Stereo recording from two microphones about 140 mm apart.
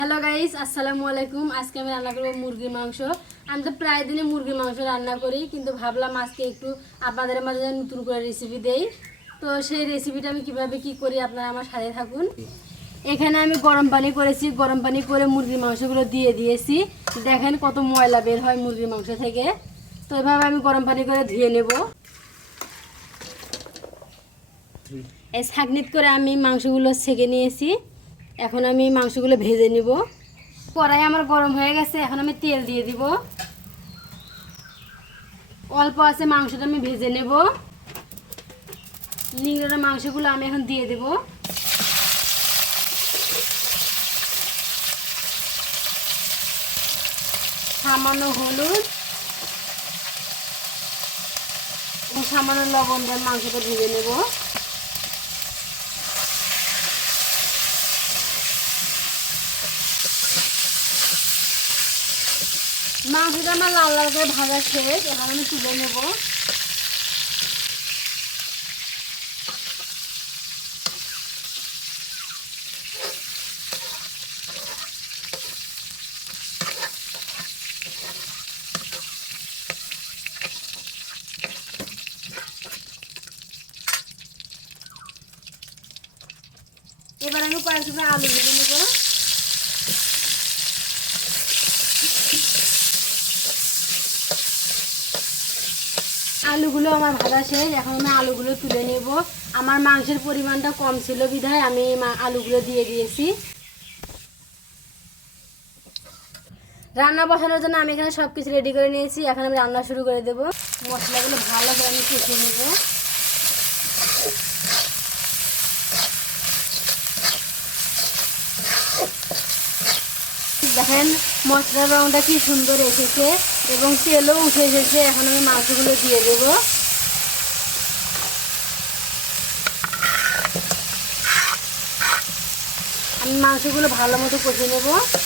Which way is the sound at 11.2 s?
10° left (ahead or behind).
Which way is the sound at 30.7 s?
30° left (ahead or behind).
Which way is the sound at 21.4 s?
35° left (ahead or behind).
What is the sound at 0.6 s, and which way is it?
A woman's voice, 15° left (ahead or behind).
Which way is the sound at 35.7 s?
30° left (ahead or behind).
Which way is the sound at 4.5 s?
15° left (ahead or behind).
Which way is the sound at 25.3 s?
50° left (ahead or behind).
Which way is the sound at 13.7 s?
40° left (ahead or behind).